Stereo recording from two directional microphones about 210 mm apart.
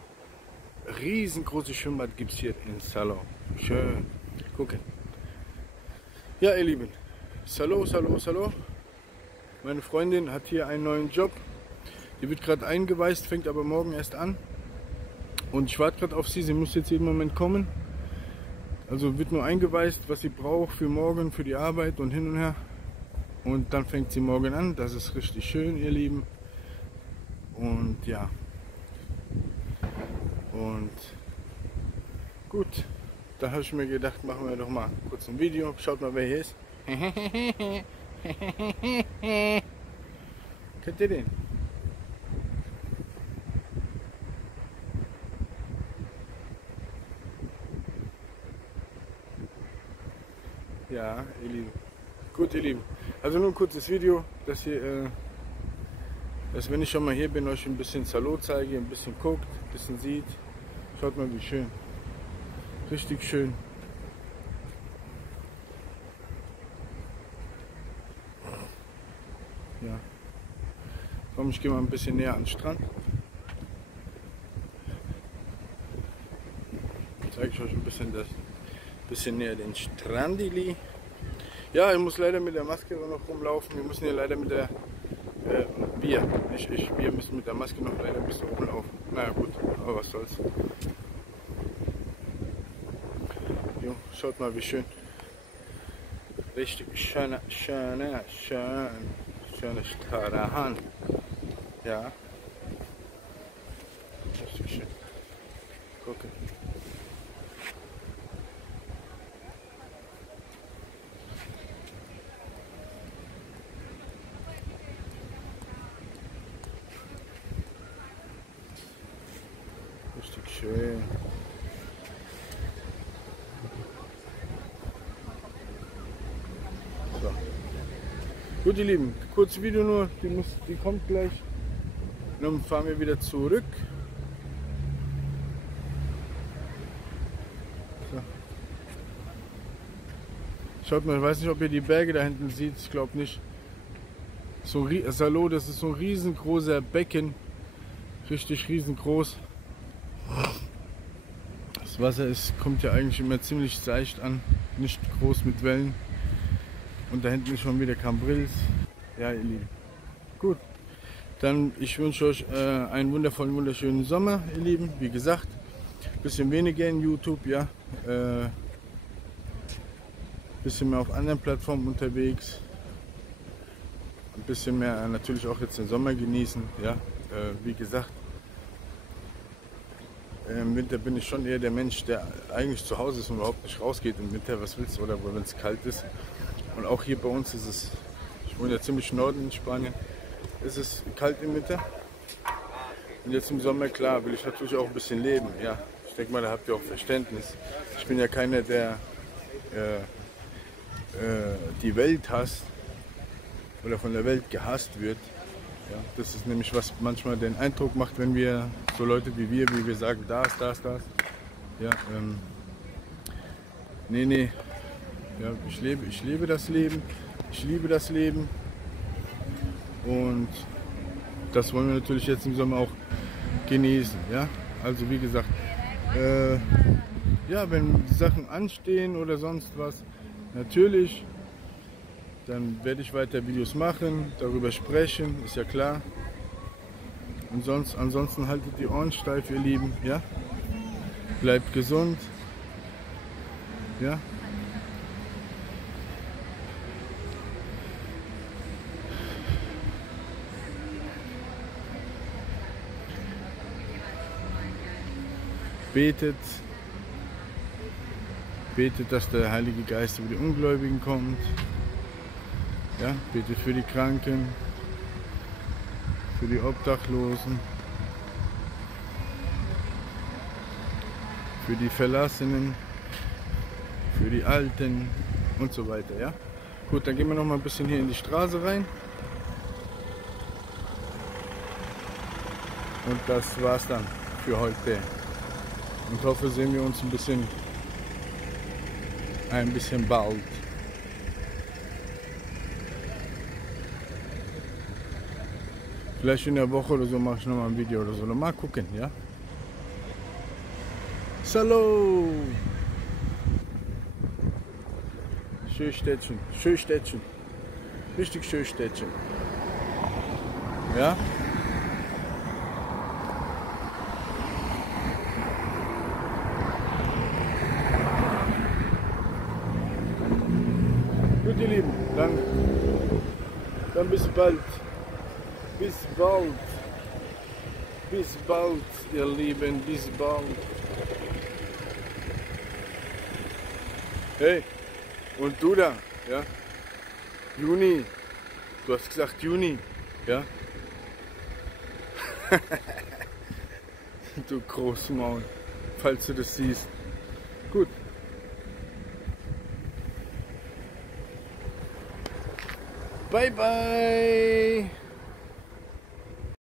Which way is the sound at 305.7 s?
5° left (ahead or behind).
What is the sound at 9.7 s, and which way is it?
Speech, centre (ahead or behind).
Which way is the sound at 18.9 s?
Centre (ahead or behind).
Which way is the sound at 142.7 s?
Centre (ahead or behind).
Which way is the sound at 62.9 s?
10° right (ahead or behind).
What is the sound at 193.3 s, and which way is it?
Speech, 5° left (ahead or behind).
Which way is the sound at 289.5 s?
Centre (ahead or behind).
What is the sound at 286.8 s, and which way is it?
Speech, 25° left (ahead or behind).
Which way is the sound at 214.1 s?
Centre (ahead or behind).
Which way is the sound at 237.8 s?
5° left (ahead or behind).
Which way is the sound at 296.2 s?
5° right (ahead or behind).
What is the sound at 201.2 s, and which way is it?
Speech, 5° left (ahead or behind).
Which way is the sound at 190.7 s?
5° left (ahead or behind).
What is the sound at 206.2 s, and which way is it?
Speech, 5° left (ahead or behind).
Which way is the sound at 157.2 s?
5° left (ahead or behind).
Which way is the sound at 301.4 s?
5° left (ahead or behind).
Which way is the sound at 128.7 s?
5° right (ahead or behind).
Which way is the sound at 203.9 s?
5° left (ahead or behind).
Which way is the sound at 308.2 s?
Centre (ahead or behind).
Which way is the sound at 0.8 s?
Centre (ahead or behind).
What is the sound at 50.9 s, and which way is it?
Speech, centre (ahead or behind).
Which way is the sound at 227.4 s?
5° left (ahead or behind).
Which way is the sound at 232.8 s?
Centre (ahead or behind).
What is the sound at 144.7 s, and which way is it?
Speech, 5° right (ahead or behind).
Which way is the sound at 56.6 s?
Centre (ahead or behind).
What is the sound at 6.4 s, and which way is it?
Speech, centre (ahead or behind).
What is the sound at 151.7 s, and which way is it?
Speech, 5° right (ahead or behind).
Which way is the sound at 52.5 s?
Centre (ahead or behind).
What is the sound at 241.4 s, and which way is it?
Speech, 5° left (ahead or behind).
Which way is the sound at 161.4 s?
5° left (ahead or behind).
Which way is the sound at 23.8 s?
Centre (ahead or behind).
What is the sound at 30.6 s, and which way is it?
Speech, centre (ahead or behind).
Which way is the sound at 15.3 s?
5° left (ahead or behind).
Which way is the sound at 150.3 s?
Centre (ahead or behind).